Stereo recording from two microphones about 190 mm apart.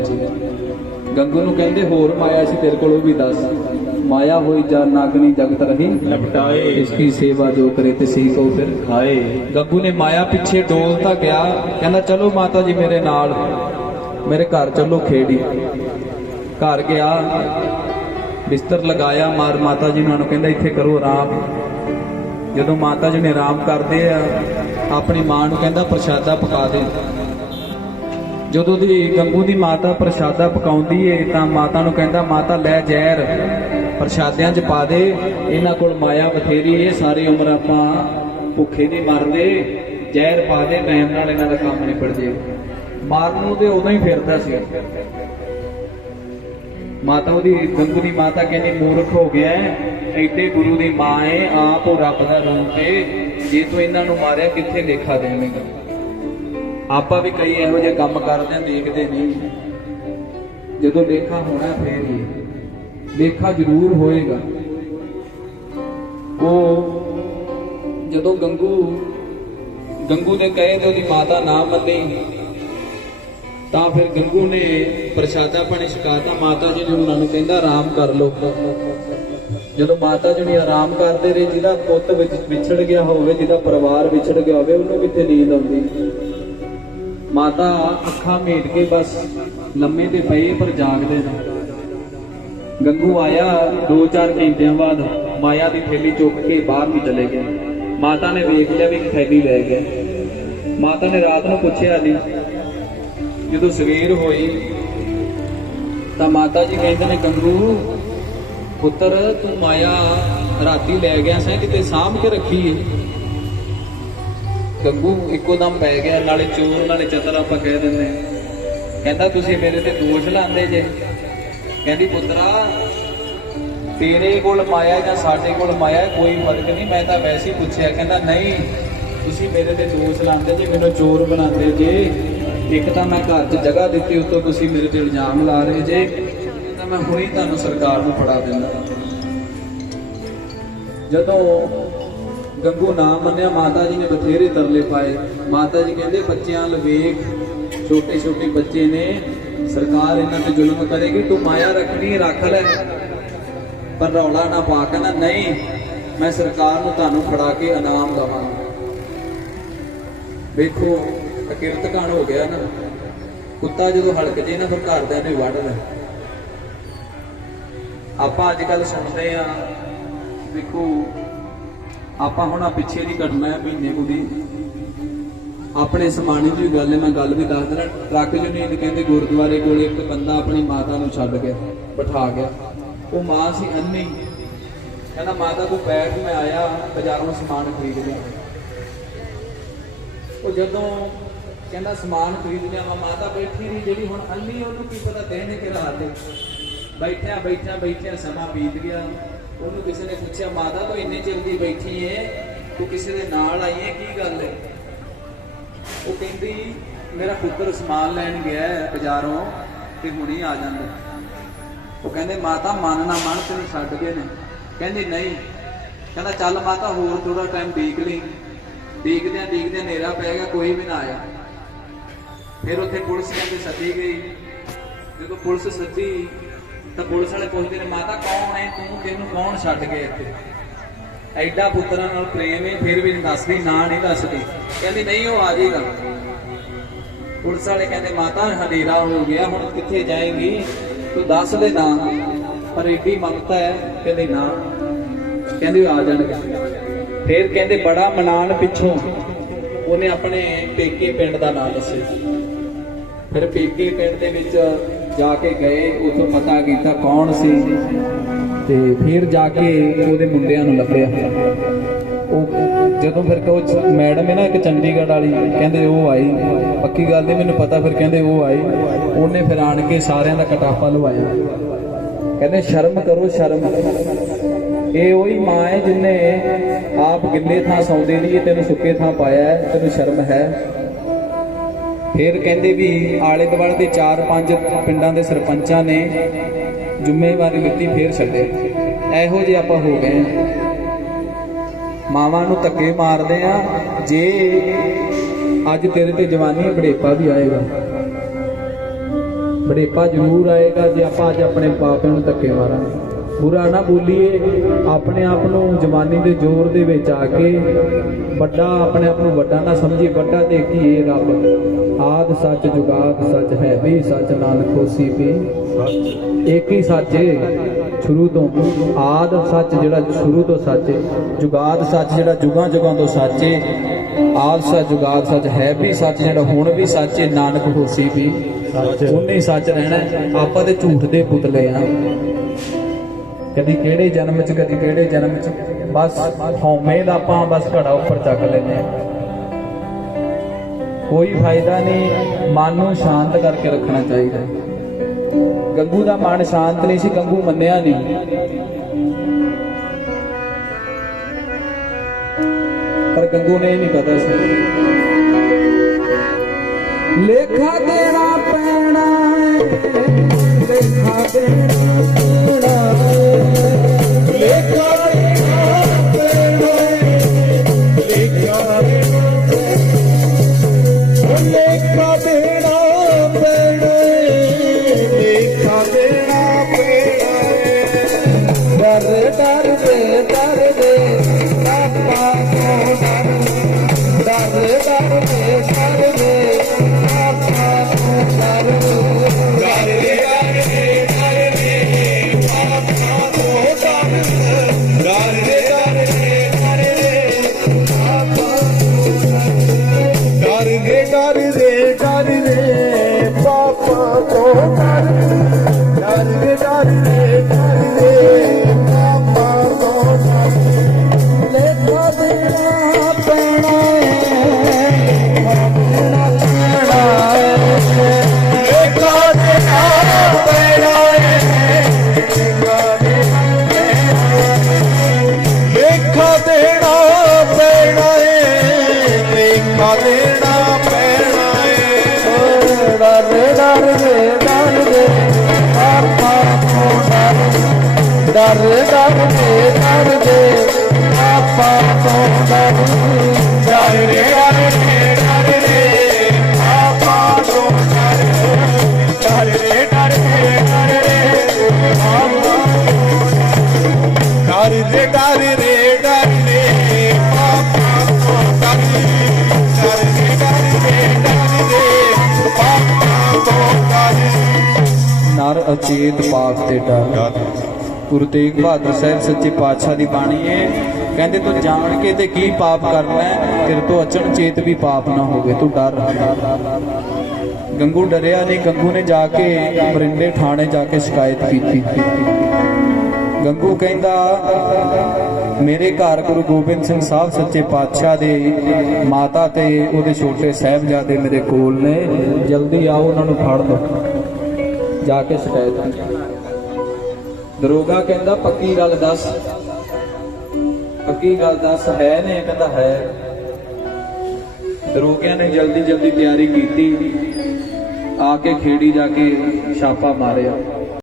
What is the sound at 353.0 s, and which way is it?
Speech, 35° right (ahead or behind).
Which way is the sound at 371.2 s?
35° right (ahead or behind).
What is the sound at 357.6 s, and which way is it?
Speech, 35° right (ahead or behind).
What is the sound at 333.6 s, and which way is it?
A man's voice, 25° right (ahead or behind).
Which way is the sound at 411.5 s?
30° right (ahead or behind).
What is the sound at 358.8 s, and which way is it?
Music, 40° right (ahead or behind).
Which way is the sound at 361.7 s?
30° right (ahead or behind).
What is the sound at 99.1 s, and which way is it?
Speech, 45° left (ahead or behind).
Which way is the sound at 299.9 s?
25° right (ahead or behind).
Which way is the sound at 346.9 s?
30° right (ahead or behind).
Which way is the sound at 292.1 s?
20° right (ahead or behind).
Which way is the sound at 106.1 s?
45° right (ahead or behind).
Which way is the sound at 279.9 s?
55° right (ahead or behind).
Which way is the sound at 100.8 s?
50° left (ahead or behind).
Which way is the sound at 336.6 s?
10° right (ahead or behind).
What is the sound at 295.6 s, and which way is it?
Speech, 35° right (ahead or behind).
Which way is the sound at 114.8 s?
55° right (ahead or behind).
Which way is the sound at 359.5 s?
25° right (ahead or behind).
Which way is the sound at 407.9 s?
20° right (ahead or behind).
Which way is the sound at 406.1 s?
20° right (ahead or behind).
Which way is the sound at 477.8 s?
40° right (ahead or behind).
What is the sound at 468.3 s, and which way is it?
A man's voice, 35° right (ahead or behind).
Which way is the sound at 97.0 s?
Centre (ahead or behind).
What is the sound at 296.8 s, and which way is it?
A man's voice, centre (ahead or behind).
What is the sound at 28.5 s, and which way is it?
A man's voice, 20° right (ahead or behind).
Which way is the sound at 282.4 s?
40° right (ahead or behind).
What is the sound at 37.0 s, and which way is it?
A man's voice, 40° left (ahead or behind).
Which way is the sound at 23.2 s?
15° right (ahead or behind).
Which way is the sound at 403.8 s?
20° right (ahead or behind).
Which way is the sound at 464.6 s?
35° right (ahead or behind).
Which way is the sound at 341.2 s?
10° right (ahead or behind).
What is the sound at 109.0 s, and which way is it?
A man's voice, 50° right (ahead or behind).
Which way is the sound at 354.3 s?
35° right (ahead or behind).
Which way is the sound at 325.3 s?
20° right (ahead or behind).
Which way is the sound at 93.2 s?
20° left (ahead or behind).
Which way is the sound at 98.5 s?
30° left (ahead or behind).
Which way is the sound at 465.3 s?
35° right (ahead or behind).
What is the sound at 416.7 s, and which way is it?
Music, 25° right (ahead or behind).